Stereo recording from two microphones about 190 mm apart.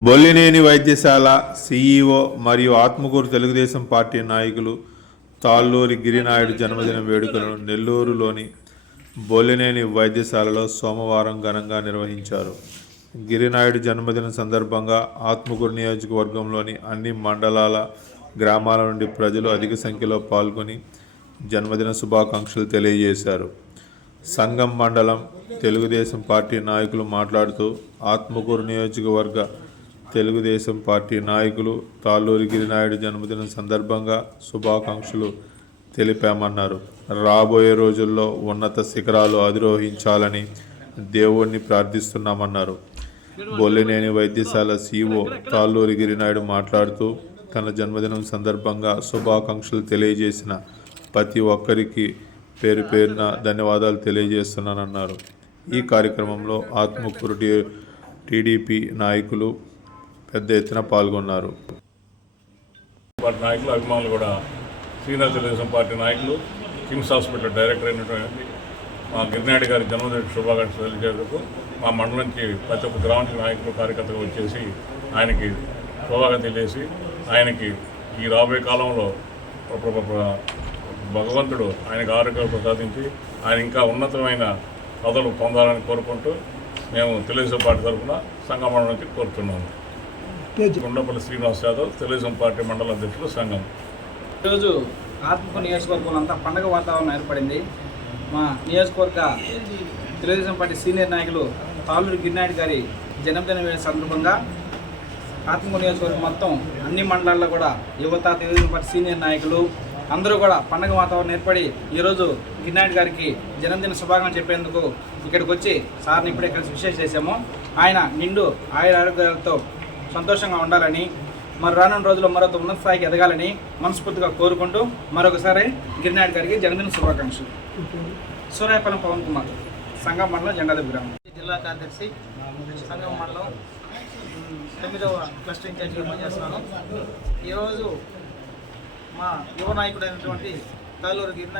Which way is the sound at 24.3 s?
30° left (ahead or behind).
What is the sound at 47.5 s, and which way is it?
A man's voice, 30° left (ahead or behind).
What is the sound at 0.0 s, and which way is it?
A man's voice, 35° left (ahead or behind).